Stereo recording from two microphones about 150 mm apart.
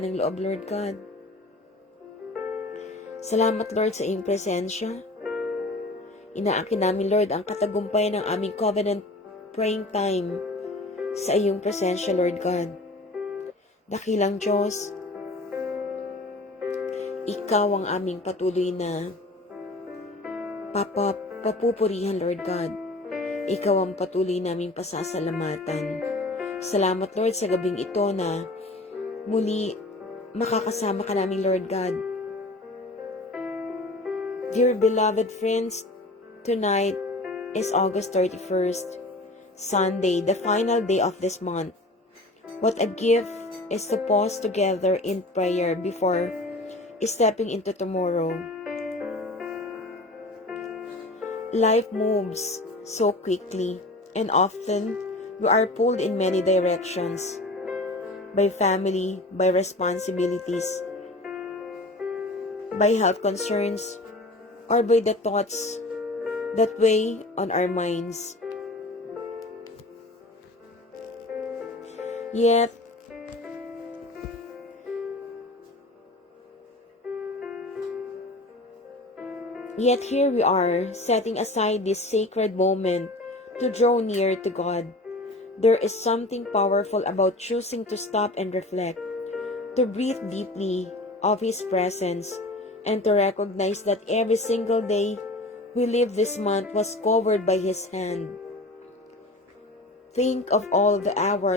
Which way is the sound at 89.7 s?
50° left (ahead or behind).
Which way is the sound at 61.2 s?
5° right (ahead or behind).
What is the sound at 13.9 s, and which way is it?
Speech, 50° left (ahead or behind).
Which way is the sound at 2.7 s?
50° left (ahead or behind).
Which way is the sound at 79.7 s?
45° left (ahead or behind).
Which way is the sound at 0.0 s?
45° left (ahead or behind).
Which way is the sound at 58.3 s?
50° left (ahead or behind).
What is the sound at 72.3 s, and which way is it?
Speech, 50° left (ahead or behind).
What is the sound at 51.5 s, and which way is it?
Speech, 50° left (ahead or behind).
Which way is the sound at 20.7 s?
45° left (ahead or behind).